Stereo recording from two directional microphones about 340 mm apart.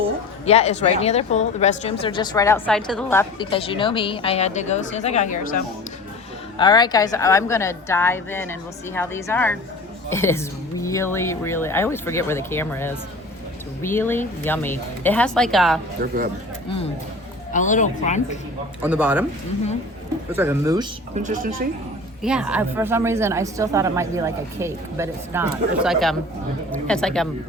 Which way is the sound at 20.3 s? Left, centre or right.
Centre.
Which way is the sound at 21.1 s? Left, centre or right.
Right.